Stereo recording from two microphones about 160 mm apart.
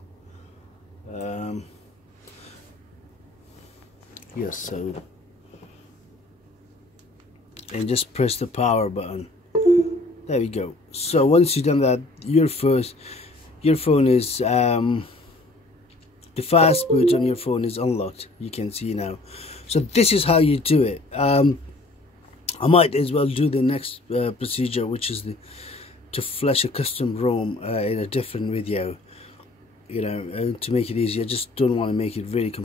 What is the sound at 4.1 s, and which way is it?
Speech, 55° left (ahead or behind).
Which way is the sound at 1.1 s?
45° left (ahead or behind).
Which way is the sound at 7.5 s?
40° left (ahead or behind).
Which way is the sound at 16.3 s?
40° left (ahead or behind).